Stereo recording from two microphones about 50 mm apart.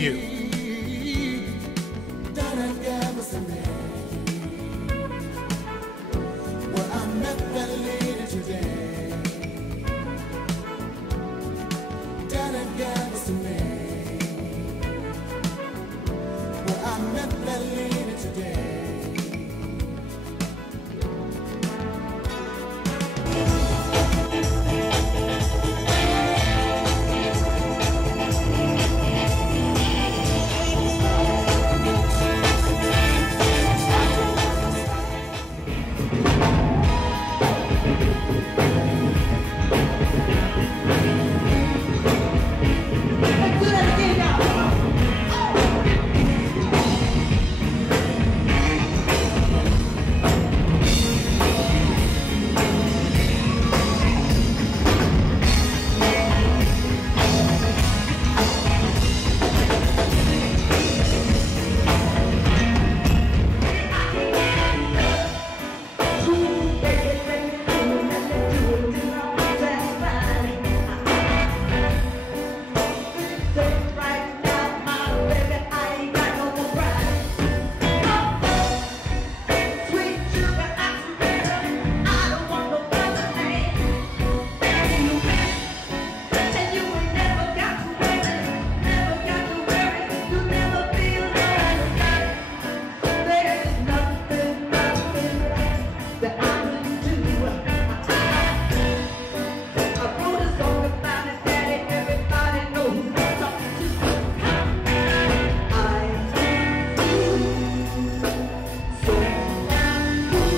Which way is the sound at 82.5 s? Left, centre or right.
Right.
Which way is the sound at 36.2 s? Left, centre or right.
Right.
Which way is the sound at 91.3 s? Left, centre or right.
Right.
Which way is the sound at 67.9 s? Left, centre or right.
Right.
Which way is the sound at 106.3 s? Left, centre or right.
Right.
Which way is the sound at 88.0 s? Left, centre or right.
Right.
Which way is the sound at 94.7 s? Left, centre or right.
Right.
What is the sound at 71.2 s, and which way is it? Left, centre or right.
Music, right.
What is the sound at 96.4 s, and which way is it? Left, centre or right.
Music, right.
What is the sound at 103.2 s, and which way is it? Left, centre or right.
Music, right.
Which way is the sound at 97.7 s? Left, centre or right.
Right.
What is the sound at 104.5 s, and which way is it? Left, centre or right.
Music, right.